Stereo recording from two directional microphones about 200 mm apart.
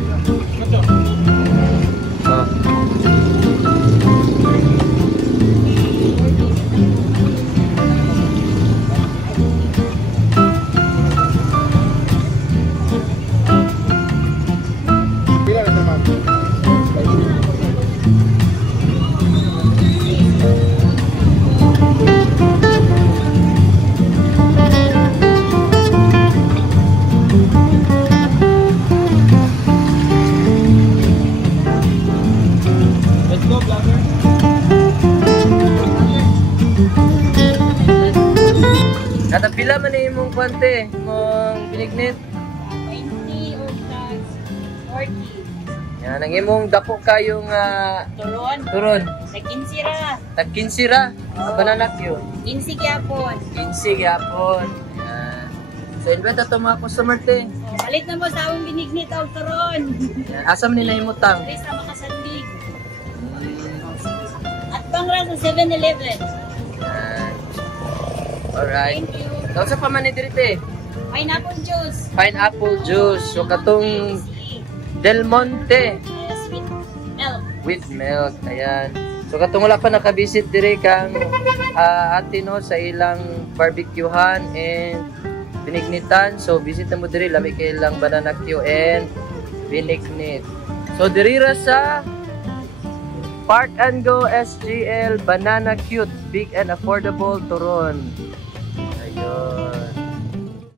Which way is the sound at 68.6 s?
Centre (ahead or behind).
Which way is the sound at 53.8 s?
15° left (ahead or behind).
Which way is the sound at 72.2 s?
Centre (ahead or behind).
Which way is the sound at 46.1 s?
5° left (ahead or behind).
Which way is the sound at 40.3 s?
Centre (ahead or behind).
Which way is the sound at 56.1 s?
15° right (ahead or behind).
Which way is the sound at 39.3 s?
Centre (ahead or behind).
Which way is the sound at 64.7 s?
Centre (ahead or behind).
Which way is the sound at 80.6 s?
Centre (ahead or behind).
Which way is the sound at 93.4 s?
Centre (ahead or behind).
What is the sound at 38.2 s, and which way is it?
Music, centre (ahead or behind).